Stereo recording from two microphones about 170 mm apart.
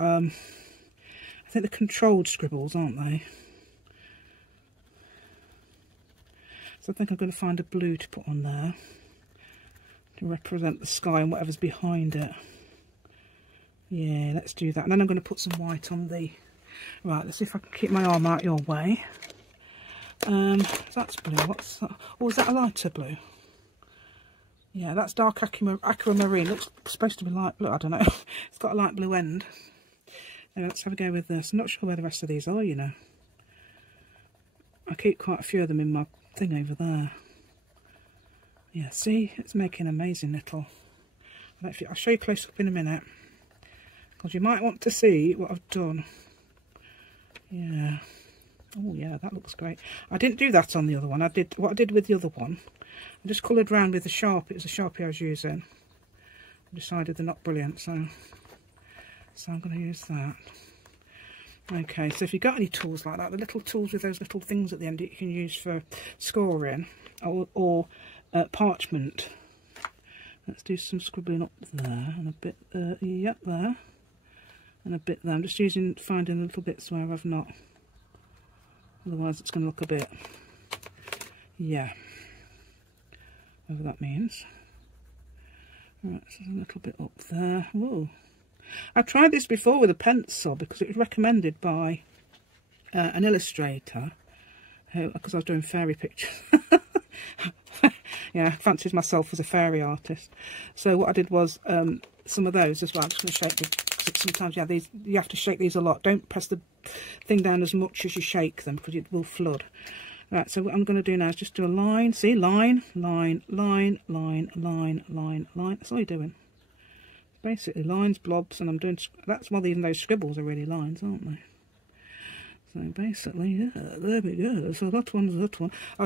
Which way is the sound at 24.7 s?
30° right (ahead or behind).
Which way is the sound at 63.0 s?
65° right (ahead or behind).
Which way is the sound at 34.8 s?
55° right (ahead or behind).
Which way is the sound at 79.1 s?
50° right (ahead or behind).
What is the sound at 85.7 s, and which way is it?
Speech, 55° right (ahead or behind).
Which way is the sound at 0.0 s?
50° right (ahead or behind).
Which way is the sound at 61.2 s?
55° right (ahead or behind).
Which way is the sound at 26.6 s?
25° right (ahead or behind).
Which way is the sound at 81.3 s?
50° right (ahead or behind).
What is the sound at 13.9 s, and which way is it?
Speech, 40° right (ahead or behind).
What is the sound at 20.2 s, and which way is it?
Speech, 35° right (ahead or behind).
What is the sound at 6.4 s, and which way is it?
Speech, 50° right (ahead or behind).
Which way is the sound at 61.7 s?
55° right (ahead or behind).